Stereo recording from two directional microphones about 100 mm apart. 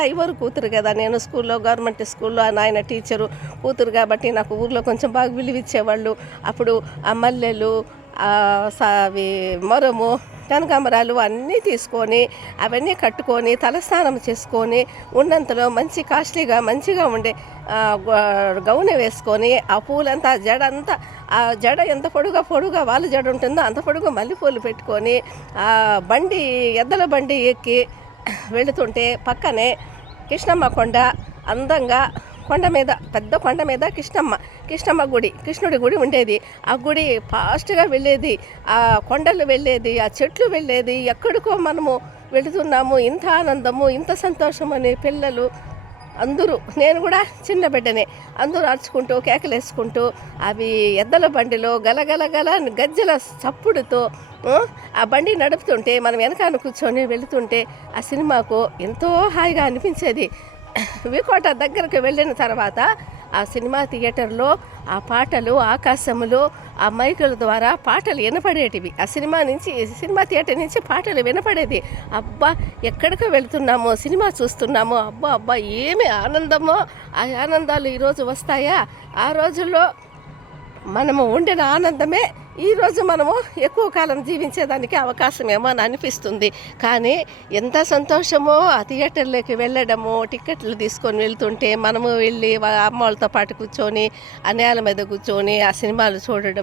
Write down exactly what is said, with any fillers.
Driver కూతురు కదా, నేను స్కూల్లో గవర్నమెంట్ స్కూల్లో నాయన టీచరు కూతురు కాబట్టి నాకు ఊర్లో కొంచెం బాగా విలువిచ్చేవాళ్ళు. అప్పుడు ఆ మల్లెలు అవి మొరము కనకాంబరాలు అన్నీ తీసుకొని అవన్నీ కట్టుకొని తలస్నానం చేసుకొని ఉన్నంతలో మంచి కాస్ట్లీగా మంచిగా ఉండే గౌను వేసుకొని ఆ పూలంతా జడ అంతా ఆ జడ ఎంత పొడుగా పొడుగా వాళ్ళ జడ ఉంటుందో అంత పొడుగా మల్లెపూలు పెట్టుకొని ఆ బండి ఎద్దల బండి ఎక్కి వెళుతుంటే పక్కనే కృష్ణమ్మ కొండ అందంగా కొండ మీద పెద్ద కొండ మీద కృష్ణమ్మ కృష్ణమ్మ గుడి కృష్ణుడి గుడి ఉండేది. ఆ గుడి ఫాస్ట్గా వెళ్ళేది, ఆ కొండలు వెళ్ళేది, ఆ చెట్లు వెళ్ళేది. ఎక్కడికో మనము వెళుతున్నాము, ఇంత ఆనందము ఇంత సంతోషం అనే పిల్లలు అందరూ, నేను కూడా చిన్న బిడ్డనే, అందరూ అరుచుకుంటూ కేకలేసుకుంటూ అవి ఎద్దల బండిలో గలగల గల గజ్జల చప్పుడుతో ఆ బండి నడుపుతుంటే మనం వెనకాల కూర్చొని వెళుతుంటే ఆ సినిమాకు ఎంతో హాయిగా అనిపించేది. వికోట దగ్గరకు వెళ్ళిన తర్వాత ఆ సినిమా థియేటర్లో ఆ పాటలు ఆకాశములో ఆ మైకుల ద్వారా పాటలు వినపడేటివి. ఆ సినిమా నుంచి సినిమా థియేటర్ నుంచి పాటలు వినపడేది. అబ్బా ఎక్కడికో వెళుతున్నామో సినిమా చూస్తున్నామో, అబ్బా అబ్బా ఏమి ఆనందమో. ఆ ఆనందాలు ఈరోజు వస్తాయా? ఆ రోజుల్లో మనము ఉండిన ఆనందమే ఈరోజు మనము ఎక్కువ కాలం జీవించేదానికి అవకాశం ఏమో అని అనిపిస్తుంది. కానీ ఎంత సంతోషమో ఆ థియేటర్లోకి వెళ్ళడము, టికెట్లు తీసుకొని వెళ్తుంటే మనము వెళ్ళి అమ్మ వాళ్ళతో పాటు కూర్చొని ఆ నేల మీద కూర్చొని ఆ సినిమాలు చూడడం.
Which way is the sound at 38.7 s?
50° right (ahead or behind).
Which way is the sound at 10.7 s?
40° right (ahead or behind).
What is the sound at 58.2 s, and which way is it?
Speech, 45° right (ahead or behind).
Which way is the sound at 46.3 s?
50° right (ahead or behind).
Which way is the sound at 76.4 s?
45° right (ahead or behind).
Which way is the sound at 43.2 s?
60° right (ahead or behind).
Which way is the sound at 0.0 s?
25° right (ahead or behind).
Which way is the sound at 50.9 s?
45° right (ahead or behind).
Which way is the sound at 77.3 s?
45° right (ahead or behind).